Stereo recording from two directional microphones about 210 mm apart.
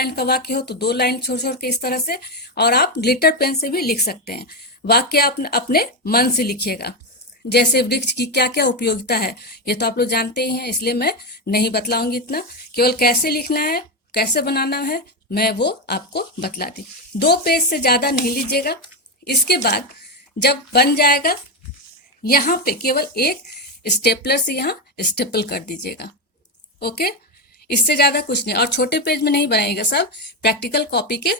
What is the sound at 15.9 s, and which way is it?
A woman's voice, 50° left (ahead or behind).